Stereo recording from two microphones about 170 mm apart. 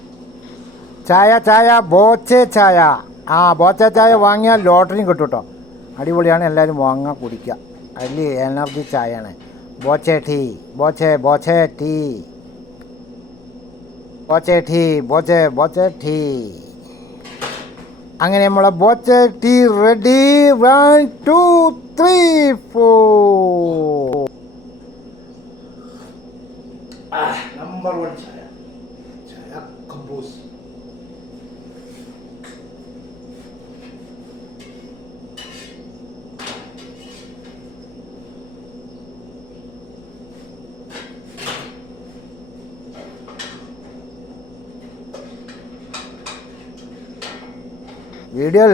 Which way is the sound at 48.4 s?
20° left (ahead or behind).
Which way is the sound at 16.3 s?
20° left (ahead or behind).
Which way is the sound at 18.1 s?
20° left (ahead or behind).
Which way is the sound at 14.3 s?
20° left (ahead or behind).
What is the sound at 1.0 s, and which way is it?
Speech, 15° left (ahead or behind).